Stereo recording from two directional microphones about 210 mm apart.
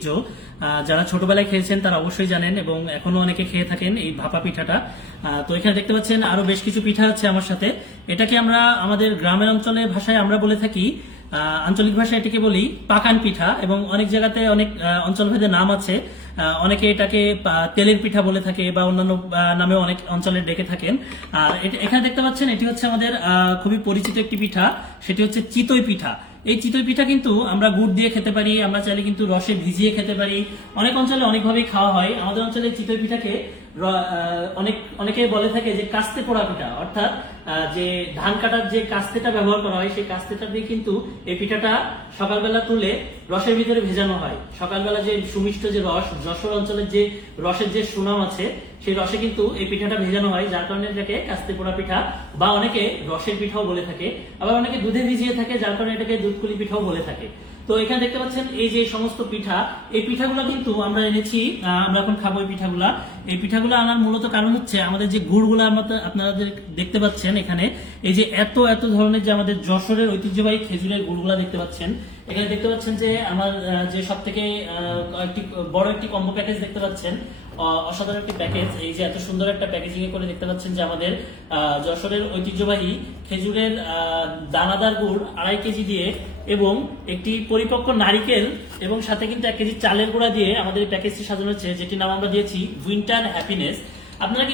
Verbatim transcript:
যারা ছোটবেলায় খেয়েছেন তারা অবশ্যই জানেন এবং এখনো অনেকে খেয়ে থাকেন এই ভাপা পিঠাটা। তো এখানে দেখতে পাচ্ছেন আরো বেশ কিছু পিঠা আছে আমার সাথে। এটাকে আমরা আমাদের গ্রামের অঞ্চলের ভাষায় আমরা বলে থাকি, আঞ্চলিক ভাষায় এটাকে বলি পাকান পিঠা, এবং অনেক জায়গাতে অনেক অঞ্চলভেদে নাম আছে। অনেকে এটাকে তেলের পিঠা বলে থাকে বা অন্যান্য নামে অনেক অঞ্চলে ডেকে থাকেন। আর এখানে দেখতে পাচ্ছেন এটি হচ্ছে আমাদের খুবই পরিচিত একটি পিঠা, সেটি হচ্ছে চিতই পিঠা। এই চিতই পিঠা কিন্তু আমরা গুড় দিয়ে খেতে পারি, আমরা চাইলে কিন্তু রসে ভিজিয়ে খেতে পারি। অনেক অঞ্চলে অনেকভাবেই খাওয়া হয়। আমাদের অঞ্চলে চিতই পিঠাকে অনেক অনেকে বলে থাকে যে কাস্তে পোড়া পিঠা, অর্থাৎ যে ধান কাটার যে কাস্তেটা ব্যবহার করা হয় সেই কাস্তেটা দিয়ে কিন্তু এই পিঠাটা সকালবেলা তুলে রসের ভিতরে ভেজানো হয়। সকালবেলা যে সুমিষ্ট যে রস, যশোর অঞ্চলের যে রসের যে সুনাম আছে সেই রসে কিন্তু এই পিঠাটা ভেজানো হয়, যার কারণে এটাকে কাস্তে পোড়া পিঠা বা অনেকে রসের পিঠাও বলে থাকে। আবার অনেকে দুধে ভিজিয়ে থাকে, যার কারণে এটাকে দুধকুলি পিঠাও বলে থাকে। তো এখানে দেখতে পাচ্ছেন এই যে সমস্ত পিঠা, এই পিঠাগুলো কিন্তু আমরা এনেছি, আমরা এখন খাবো এই পিঠাগুলা। এই পিঠাগুলো আনার মূলত কারণ হচ্ছে আমাদের যে গুড়গুলো আপনারা দেখতে পাচ্ছেন এখানে, এই যে এত এত ধরনের যে আমাদের যশোরের ঐতিহ্যবাহী খেজুরের গুড়গুলা দেখতে পাচ্ছেন। এখানে দেখতে পাচ্ছেন যে আমার যে সব থেকে একটি বড় একটি কম্বো প্যাকেজ দেখতে পাচ্ছেন, অসাধারণ একটি প্যাকেজ। এই যে এত সুন্দর একটা প্যাকেজিং করে দেখতে পাচ্ছেন যে আমাদের যশোরের ঐতিহ্যবাহী খেজুরের দানাদার গুড় আড়াই কেজি দিয়ে এবং একটি পরিপক্ক নারিকেল এবং সাথে কিন্তু এক কেজি চালের গুঁড়া দিয়ে আমাদের প্যাকেজটি সাজানো হচ্ছে, যেটি নাম আমরা দিয়েছি উইন্টার হ্যাপিনেস। আপনারা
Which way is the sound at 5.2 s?
55° left (ahead or behind).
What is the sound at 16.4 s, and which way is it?
Speech, 60° left (ahead or behind).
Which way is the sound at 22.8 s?
50° left (ahead or behind).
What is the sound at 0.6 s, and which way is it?
A man's voice, 50° left (ahead or behind).